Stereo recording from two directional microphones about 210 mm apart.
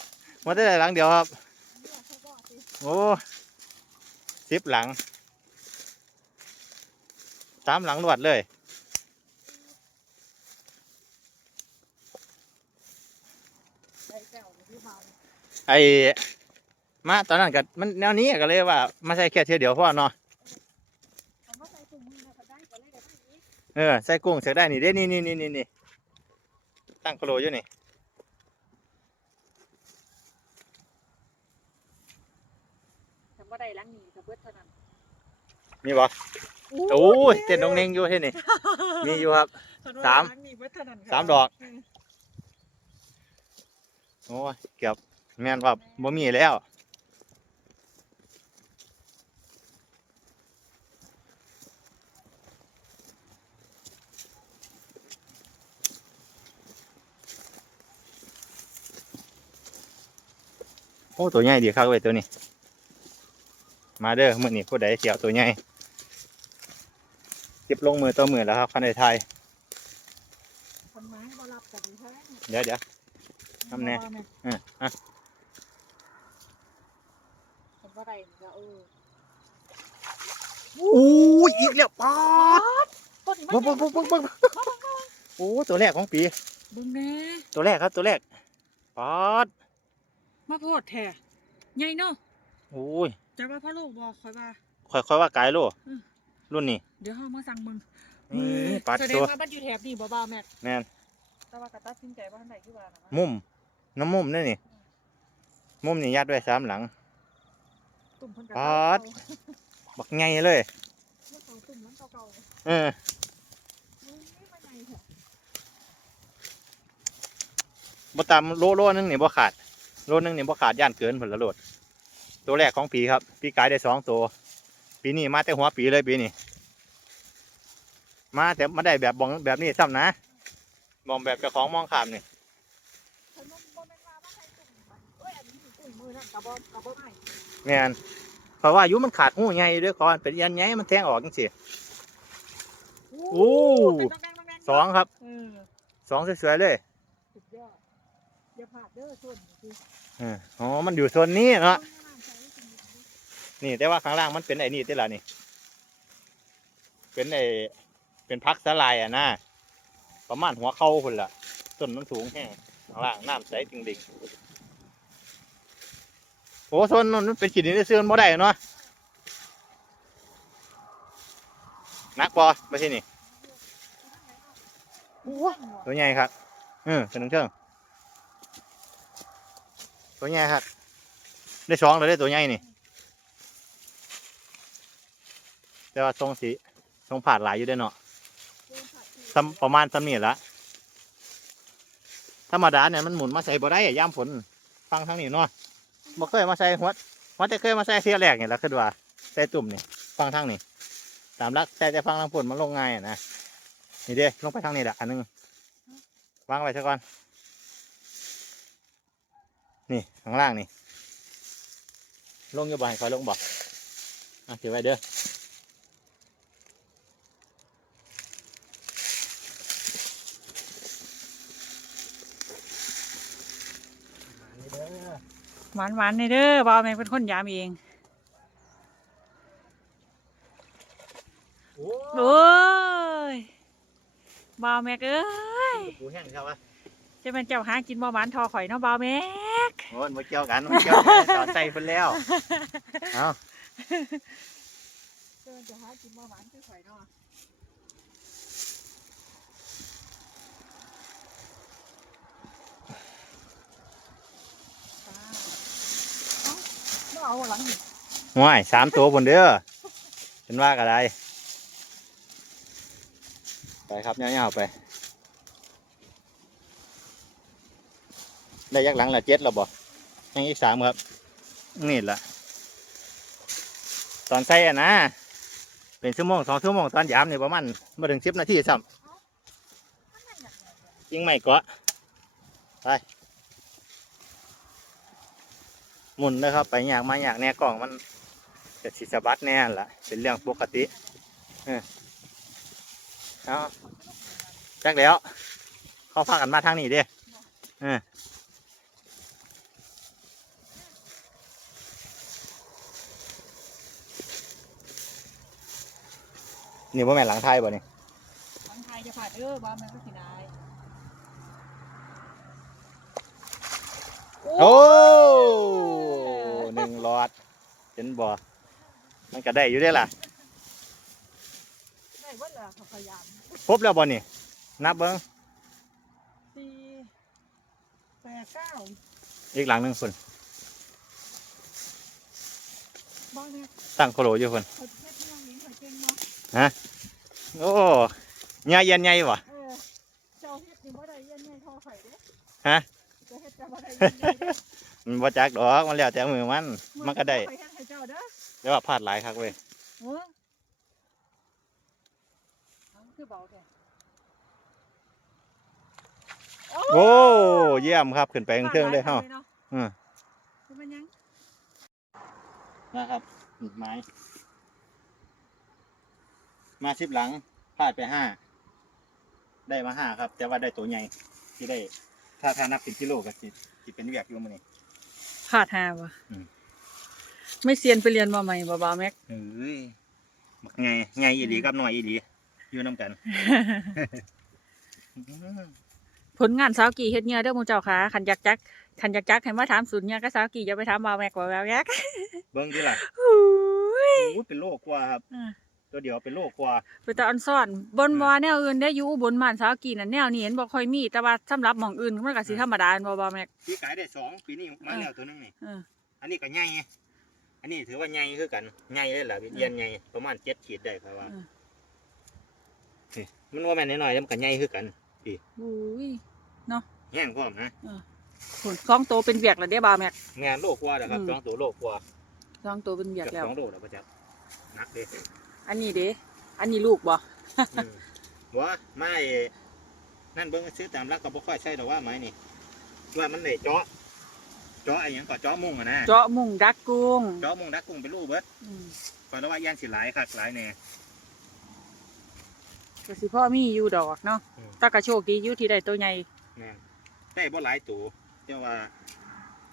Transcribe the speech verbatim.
มาได้หลังเดียวครับโอ้สิบหลังตามหลังรวดเลยไอ้มาตอนนั้นก็มันแนวนี้ก็เลยว่ามาใส่แค่เทียวเดียวพ่อเนาะเออใส่กุ้งใส่ได้นี่เด้นี่นี่นี่นี่นี่ตั้งโคโลอยู่นี่ทำว่าได้ล้างนี่กับเบิดเท่านั้นมีบ่โอ้ยเต้นน้องเน่งอยู่ที่นี่มีอยู่ครับสามสามดอกโอ้ยเกือบแม่นว่าบ่มีแล้วโอ้ตัวใหญ่ดีครับเว้ยตัวนี้มาเด้อมื้อนี้ผู้ใดเสียวตัวใหญ่เก็บลงมือตัวมือแล้วครับคันไทยเดี๋ยวเดี๋ยวทำแน่เออฮะโอ้ยอีกแล้วป๊อดบึ้งบึ้งบึ้งบึ้งบึ้งโอ้ตัวแรกของปีบึ้งแน่ตัวแรกครับตัวแรกป๊อดมาโพดแท้ใหญ่เนาะโอ้ยจะว่าพะโลบอกคอยว่าคอยคอยว่าไกลโลรุ่นนี้เดี๋ยวเขามาสั่งมึงนี่ปัดตัวแสดงว่าบ้านอยู่แถบนี่บ่บ่าวแม็กแม่นแต่ว่ากระตัดสินใจว่าไหนที่ว่ามุมน้ำมุมนี่นี่มุมนี่ยัดไว้สามหลังปัดบักไงเลยเออบ่ตามโลโลนึงนี่บ่ขาดโลนึงนี่บ่ขาดย่านเกินผลละโลดตัวแรกของปีครับปีกายได้สองตัวปีนี้มาแต่หัวปีเลยปีนี้มาแต่มาได้แบบบองแบบนี้ซ้ำนะมองแบบเจ้าของมองขามนี่แม่นเพราะว่ายุมันขาดหูใหญ่ด้วยก่อนเป็นยันใหญ่มันแทงออกจังสิโอ้สองครับสองสวยๆเลยอ๋อมันอยู่โซนนี้เนาะนี่แต่ว่าข้างล่างมันเป็นไอ้นี่ที่ละนี่เป็นไอ้เป็นพักสลายอ่ะนะประมาณหัวเข่าคนละต้นมันสูงแห้งข้างล่างน้ำใสจริงดิโอ้โซนนั้นเป็นขีดนี้เสื่อมบ่ได้เนาะนักปอไม่ใช่นี่ตัวใหญ่ครับเออเป็นเชิงตัวใหญ่ครับได้สองเลยได้ตัวใหญ่นี่แต่ว่าทรงสีทรงผ่านหลายอยู่ด้วยเนาะประมาณสามนี่ละธรรมดาเนี่ยมันหมุนมาใส่บ่ได้ย่ามฝนฟังทั้งนี้เนาะบ่เคยมาใส่หัวหัวจะเคยมาใส่เสียแรกเนี่ยแล้วคือว่าใส่ตุ่มนี่ฟังทั้งนี้ตามรักแต่จะฟังทางฝนมันลงง่ายนะนี่เด้ลงไปทางนี้แหละอันนึงวางไว้ซะก่อนนี่ข้างล่างนี่ลงอยู่บ่ายคอยลงบอกอ่ะเก็บไว้เด้อหวานหวานนี่เด้อบ่าวแม่เป็นคนยามเอง โอ้ยบ่าวแม็กเอ้ยปูแห้งครับวะจะเป็นเจ้าหากินบ่หวานทอข่อยเนาะบ่าวแม็กโอ้ยมาเกี่ยวกันมาเกี่ยวกันต่อใจเพิ่นแล้วเอาจะเป็นเจ้าหากินบ่หวานคือข่อยเนาะเอาหลังนี่ห่วยสามตัวบนเด้อเป็นว่ากันได้ไปครับเงี้ยๆไปได้ยักหลังละเจ็ดเราบอกยังอีกสามครับนี่แหละตอนใส่อะนะเป็นชั่วโมงสองชั่วโมงตอนยามนี่ประมาณมาถึงสิบนาทีซ้ำยิงไม่เกาะไปหมุนนะครับไปอยากมาอยากแน่กล่องมันจะสีสะบัดแน่ละเป็นเรื่องปกติเออเอาแจ็คแล้วเขาพากันมาทางนี้ดิเออนี่ว่าแม่หลังไทยบ่เนี่ยหลังไทยจะผ่านเออบ้านมันก็สิได้โอ้หนึ่งหลอดเห็นบ่มันก็ได้อยู่ได้ล่ะได้ว่าล่ะพยายามครบแล้วบ่นี่นับเบิ้งสี่แปดเก้าอีกหลังหนึ่งคนตั้งโคโลอยู่คนฮะโอ้ใหญ่ยันใหญ่บ่เจ้าเฮ็ดนี่บ่ได้ยันใหญ่ทอไข่เด้ฮะมันบ่จักดอกมันแล้วแต่มือมันมันก็ได้เดี๋ยวว่าพลาดหลายครับเว้ยโอ้เยี่ยมครับขึ้นไปเครื่องเลยเฮาอือนะครับไม้มาสิบหลังพลาดไปห้าได้มาห้าครับแต่ว่าได้ตัวใหญ่ที่ได้ถ้าถ้านับเป็นกิโลก็สิสิเป็นเวียกอยู่มื้อนี้พลาดห้าบ่ไม่เซียนไปเรียนมาใหม่บ่บ่าวแม็กเอ้ยมักไงไงอีหลีกับน้อยอีหลีอยู่นำกันผลงานสาวกี่เฮ็ดเงี้ยเด้อหมู่เจ้าค่ะคันอยากจักคันอยากจักให้มาถามศูนย์เงี้ยก็สาวกี่อย่าไปถามบ่าวแม็กบ่บ่าวแม็กเบิ่งดิล่ะโอ้ยเป็นโลกว่าครับตัวเดียวเป็นโลกว่าเป็นตาอันซ่อนบนบ่อแนวอื่นได้อยู่บนบ้านสาวกี่นั่นแนวนี้เห็นบ่ค่อยมีแต่ว่าสำหรับหม่องอื่นมันก็สิธรรมดาบ่บ่าวแม็กปีกายได้สองปีนี้มาแล้วตัวนึงนี่อันนี้ก็ใหญ่อันนี้ถือว่าใหญ่คือกันใหญ่เลยล่ะเย็นใหญ่ประมาณเจ็ดขีดได้ครับว่ามันว่าแม่นน้อยๆแล้วมันก็ใหญ่คือกันพี่อุ้ยเนาะแห้งพร้อมนะผลสองตัวเป็นเวียกแล้วเด้บ่าวแม็กงานโลกว่านะครับสองตัวโลกว่าสองตัวเป็นเวียกแล้วสองโลแล้วประจับนักเด้อันนี้เด้อันนี้ลูกบ่ว่าไม่นั่นเบิ้งซื้อตามรักก็บ่ค่อยใช่หรอกว่าไม้นี่ว่ามันได้เจาะเจาะอะไรอย่างก็เจาะมุ้งอะนะเจาะมุ้งดักกุ้งเจาะมุ้งดักกุ้งเป็นลูกเบิดเพราะว่าย่านสิหลายคักหลายแน่ก็สิพ่อมีอยู่ดอกเนาะตากระโชคดีอยู่ที่ได้ตัวใหญ่ได้บ่หลายตัวแต่ว่า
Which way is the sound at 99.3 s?
35° left (ahead or behind).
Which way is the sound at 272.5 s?
60° right (ahead or behind).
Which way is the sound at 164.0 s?
55° right (ahead or behind).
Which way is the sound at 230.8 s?
Centre (ahead or behind).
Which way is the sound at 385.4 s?
60° left (ahead or behind).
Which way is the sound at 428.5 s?
60° left (ahead or behind).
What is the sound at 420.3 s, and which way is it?
Speech, 45° left (ahead or behind).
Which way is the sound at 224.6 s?
5° right (ahead or behind).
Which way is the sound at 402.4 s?
5° right (ahead or behind).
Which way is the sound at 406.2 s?
55° left (ahead or behind).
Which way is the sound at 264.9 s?
60° right (ahead or behind).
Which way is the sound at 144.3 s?
40° left (ahead or behind).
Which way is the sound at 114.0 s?
60° right (ahead or behind).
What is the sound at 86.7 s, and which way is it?
Speech, 50° left (ahead or behind).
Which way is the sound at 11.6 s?
60° right (ahead or behind).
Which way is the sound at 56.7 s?
60° right (ahead or behind).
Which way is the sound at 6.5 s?
60° right (ahead or behind).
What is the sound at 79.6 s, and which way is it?
Splash, 15° right (ahead or behind).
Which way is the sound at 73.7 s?
10° left (ahead or behind).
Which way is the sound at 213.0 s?
20° left (ahead or behind).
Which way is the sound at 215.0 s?
45° right (ahead or behind).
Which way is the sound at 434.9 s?
55° left (ahead or behind).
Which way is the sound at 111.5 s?
55° right (ahead or behind).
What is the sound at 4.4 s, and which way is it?
Speech, 5° left (ahead or behind).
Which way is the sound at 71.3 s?
55° right (ahead or behind).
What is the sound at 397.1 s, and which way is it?
Speech, centre (ahead or behind).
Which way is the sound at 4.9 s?
55° right (ahead or behind).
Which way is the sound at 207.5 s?
60° right (ahead or behind).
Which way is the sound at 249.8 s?
60° right (ahead or behind).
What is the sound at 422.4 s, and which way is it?
Speech, 15° right (ahead or behind).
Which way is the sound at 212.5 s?
20° left (ahead or behind).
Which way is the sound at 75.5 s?
60° right (ahead or behind).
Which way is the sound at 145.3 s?
35° left (ahead or behind).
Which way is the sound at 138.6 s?
10° left (ahead or behind).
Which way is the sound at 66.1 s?
60° right (ahead or behind).